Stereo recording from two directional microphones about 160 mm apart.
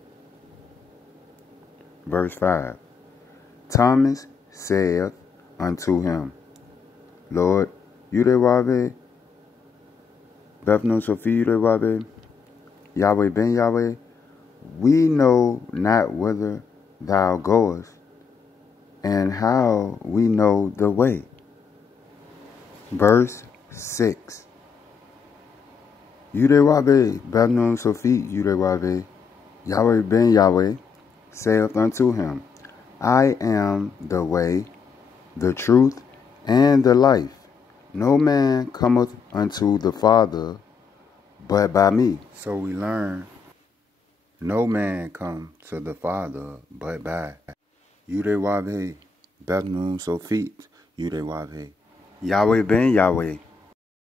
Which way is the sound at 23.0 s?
15° left (ahead or behind).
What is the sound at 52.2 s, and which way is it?
Speech, centre (ahead or behind).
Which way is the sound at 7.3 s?
20° left (ahead or behind).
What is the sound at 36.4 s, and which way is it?
Speech, 25° left (ahead or behind).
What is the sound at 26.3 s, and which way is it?
Speech, 15° left (ahead or behind).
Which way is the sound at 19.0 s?
20° left (ahead or behind).